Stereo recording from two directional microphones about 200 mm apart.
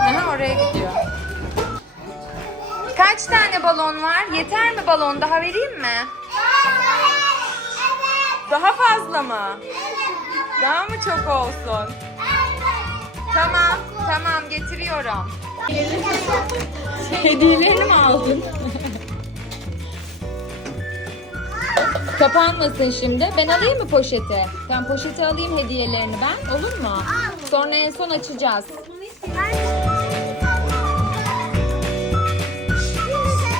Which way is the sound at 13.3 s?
15° right (ahead or behind).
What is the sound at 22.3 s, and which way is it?
Speech, 25° left (ahead or behind).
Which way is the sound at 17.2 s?
30° left (ahead or behind).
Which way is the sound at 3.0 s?
10° right (ahead or behind).